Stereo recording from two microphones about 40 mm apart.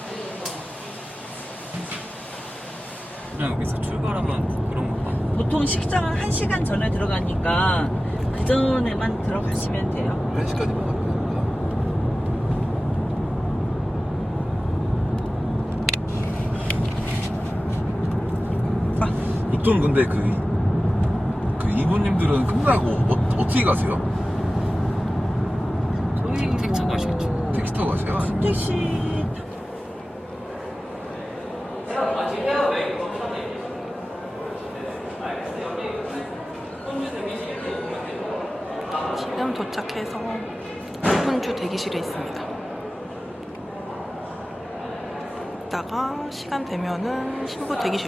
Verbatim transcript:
그냥 여기서 출발하면 그런 건가? 보통 식장은 한 시간 전에 들어가니까 그 전에만 들어가시면 돼요. 한 시까지만 가면 됩니다. 보통 근데 그, 그 이모님들은 끝나고 어, 어떻게 가세요? 저희 택시 타고 가시겠죠. 택시 타고 가세요? 아니면? 택시 지금 도착해서 혼주 대기실에 있습니다. 이따가 시간 되면은 신부 대기실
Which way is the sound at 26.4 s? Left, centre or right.
Centre.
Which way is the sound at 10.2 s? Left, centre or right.
Centre.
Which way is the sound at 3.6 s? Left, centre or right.
Right.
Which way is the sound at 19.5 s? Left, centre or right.
Right.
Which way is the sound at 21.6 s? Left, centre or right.
Right.